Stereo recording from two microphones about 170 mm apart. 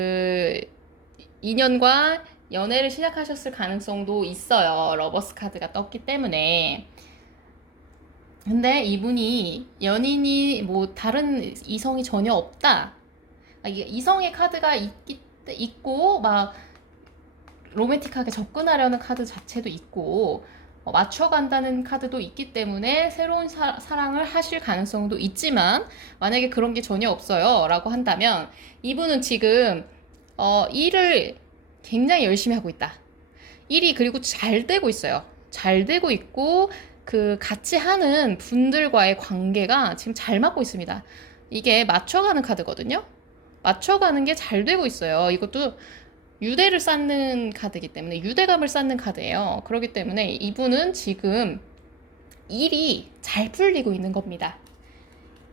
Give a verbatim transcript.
그 인연과 연애를 시작하셨을 가능성도 있어요. 러버스 카드가 떴기 때문에. 근데 이분이 연인이 뭐 다른 이성이 전혀 없다. 이게 이성의 카드가 있기, 있고 막 로맨틱하게 접근하려는 카드 자체도 있고 어, 맞춰간다는 카드도 있기 때문에 새로운 사, 사랑을 하실 가능성도 있지만 만약에 그런 게 전혀 없어요 라고 한다면 이분은 지금 어, 일을 굉장히 열심히 하고 있다. 일이 그리고 잘 되고 있어요. 잘 되고 있고 그 같이 하는 분들과의 관계가 지금 잘 맞고 있습니다. 이게 맞춰가는 카드거든요. 맞춰가는 게 잘 되고 있어요. 이것도 유대를 쌓는 카드이기 때문에 유대감을 쌓는 카드예요. 그렇기 때문에 이분은 지금 일이 잘 풀리고 있는 겁니다.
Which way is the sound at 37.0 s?
60° right (ahead or behind).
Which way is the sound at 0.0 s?
60° right (ahead or behind).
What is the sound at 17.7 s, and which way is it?
A woman's voice, 70° right (ahead or behind).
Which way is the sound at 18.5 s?
70° right (ahead or behind).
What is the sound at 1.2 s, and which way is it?
A woman's voice, 60° right (ahead or behind).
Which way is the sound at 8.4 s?
70° right (ahead or behind).